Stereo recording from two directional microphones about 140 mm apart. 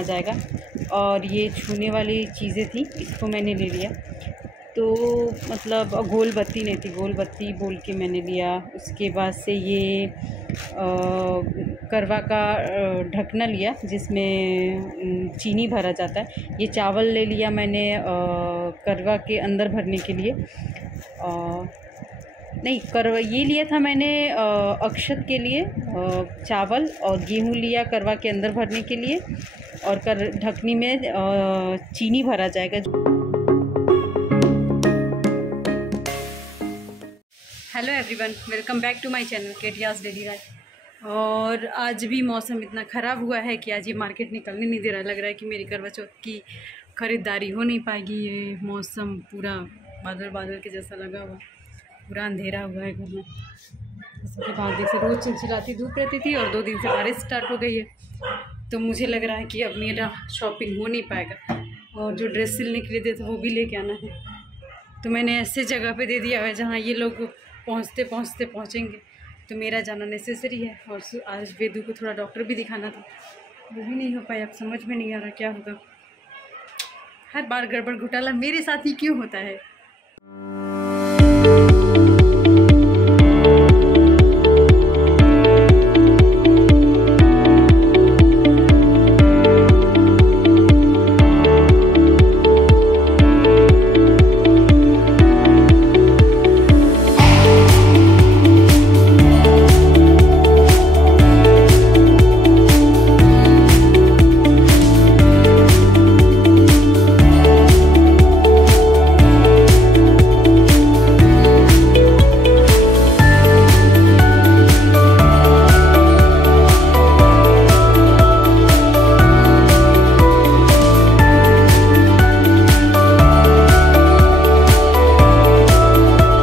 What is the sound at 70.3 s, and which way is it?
A woman's voice, 25° left (ahead or behind).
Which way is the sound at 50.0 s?
15° left (ahead or behind).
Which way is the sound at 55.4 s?
35° right (ahead or behind).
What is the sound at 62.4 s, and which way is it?
Speech, 10° right (ahead or behind).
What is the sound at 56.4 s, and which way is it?
A woman's voice, 10° left (ahead or behind).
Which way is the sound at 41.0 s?
10° left (ahead or behind).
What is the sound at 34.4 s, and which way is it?
Music, centre (ahead or behind).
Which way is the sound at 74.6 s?
10° right (ahead or behind).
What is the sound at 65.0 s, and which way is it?
A woman's voice, 5° left (ahead or behind).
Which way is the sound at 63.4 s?
15° left (ahead or behind).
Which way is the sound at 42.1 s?
Centre (ahead or behind).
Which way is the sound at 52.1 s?
10° left (ahead or behind).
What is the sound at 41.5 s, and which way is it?
Speech, centre (ahead or behind).